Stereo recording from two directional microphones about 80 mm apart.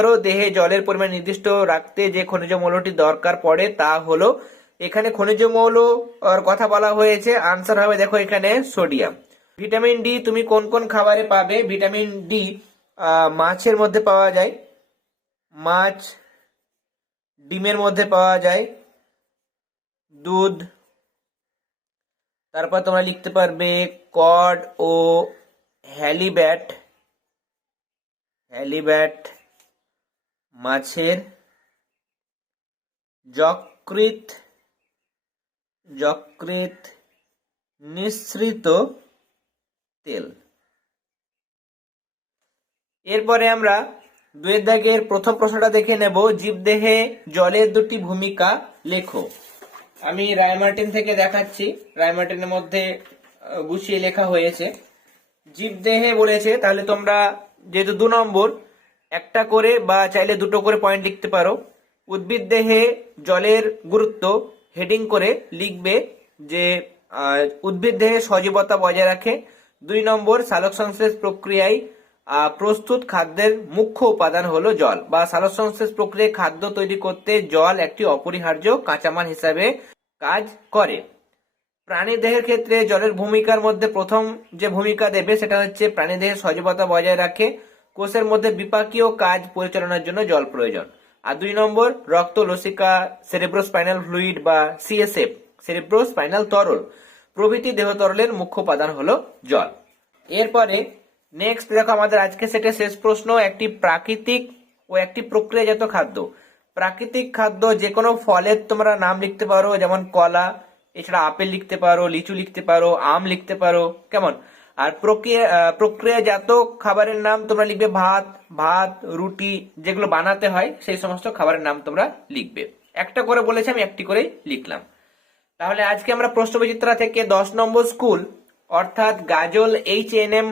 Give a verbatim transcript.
দেহে জলের পরিমাণ নির্দিষ্ট রাখতে যে খনিজ মৌলটি দরকার পড়ে তা হলো, এখানে খনিজ মৌল কথা বলা হয়েছে, আনসার হবে দেখো এখানে সোডিয়াম। ভিটামিন ডি তুমি কোন কোন খাবারে পাবে? ভিটামিন ডি মাছের মধ্যে পাওয়া যায়, মাছ, ডিমের মধ্যে পাওয়া যায়, দুধ, তারপর তোমরা লিখতে পারবে কড ও হ্যালিব্যাট, হ্যালিব্যাট মাছের, যকৃৎ, যকৃৎ নিঃসৃত তেল। এরপরে আমরা দুয়ের দাগের প্রথম প্রশ্নটা দেখে নেব, জীবদেহে জলের দুটি ভূমিকা লেখো। আমি রায়মার্টিন থেকে দেখাচ্ছি, রায়মার্টিনের মধ্যে গুছিয়ে লেখা হয়েছে। জীবদেহে বলেছে, তাহলে তোমরা যেহেতু দু নম্বর একটা করে বা চাইলে দুটো করে পয়েন্ট লিখতে পারো। উদ্ভিদ দেহে জলের গুরুত্ব হেডিং করে লিখবে যে উদ্ভিদ দেহে সজীবতা বজায় রাখে। দুই নম্বর সালোক সংশ্লেষ প্রক্রিয়ায় প্রস্তুত খাদ্যের মুখ্য উপাদান হলো জল, বা সালোক সংশ্লেষ প্রক্রিয়ায় খাদ্য তৈরি করতে জল একটি অপরিহার্য কাঁচামাল হিসাবে কাজ করে। প্রাণী দেহের ক্ষেত্রে জলের ভূমিকার মধ্যে প্রথম যে ভূমিকা দেবে সেটা হচ্ছে প্রাণী দেহের সজীবতা বজায় রাখে। কোষের মধ্যে বিপাকীয় কাজ পরিচালনার জন্য জল প্রয়োজন। আর দুই নম্বর রক্ত লসিকা, সেরেব্রোস্পাইনাল ফ্লুইড বা সিএসএফ, সেরেব্রোস্পাইনাল তরল প্রভৃতি দেহ তরলের মুখ্য উপাদান হলো জল। এরপরে নেক্সট দেখো আমাদের আজকে সেটা শেষ প্রশ্ন, একটি প্রাকৃতিক ও একটি প্রক্রিয়াজাত খাদ্য। প্রাকৃতিক খাদ্য যে কোনো ফলের তোমরা নাম লিখতে পারো, যেমন কলা, এছাড়া আপেল লিখতে পারো, লিচু লিখতে পারো, আম লিখতে পারো, কেমন। আর প্রক্রিয়া প্রক্রিয়াজাত খাবারের নাম তোমরা লিখবে ভাত, ভাত, রুটি, যেগুলো বানাতে হয় সেই সমস্ত খাবারের নাম তোমরা লিখবে। একটা করে বলেছি, আমি একটি করেই লিখলাম। তাহলে আজকে আমরা প্রশ্নবিচিত্রা থেকে দশ নম্বর স্কুল অর্থাৎ গাজল এইচ এন এম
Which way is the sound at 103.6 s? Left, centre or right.
Centre.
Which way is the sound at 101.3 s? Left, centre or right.
Right.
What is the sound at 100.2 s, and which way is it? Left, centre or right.
Speech, right.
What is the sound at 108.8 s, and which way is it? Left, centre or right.
Speech, right.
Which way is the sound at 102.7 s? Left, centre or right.
Centre.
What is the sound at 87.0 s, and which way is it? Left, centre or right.
Speech, right.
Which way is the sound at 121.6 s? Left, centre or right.
Centre.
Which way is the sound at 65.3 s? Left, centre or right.
Right.